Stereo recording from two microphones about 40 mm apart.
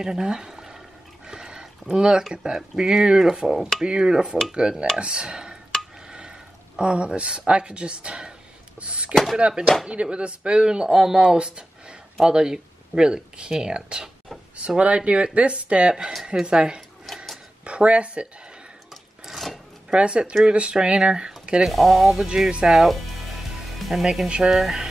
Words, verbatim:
enough. Look at that beautiful, beautiful goodness. Oh, this, I could just scoop it up and eat it with a spoon almost. Although you really can't. So what I do at this step is I press it. Press it through the strainer, getting all the juice out and making sure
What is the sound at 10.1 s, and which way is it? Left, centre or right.
Speech, right.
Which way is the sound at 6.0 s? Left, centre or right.
Right.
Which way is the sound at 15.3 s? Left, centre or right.
Right.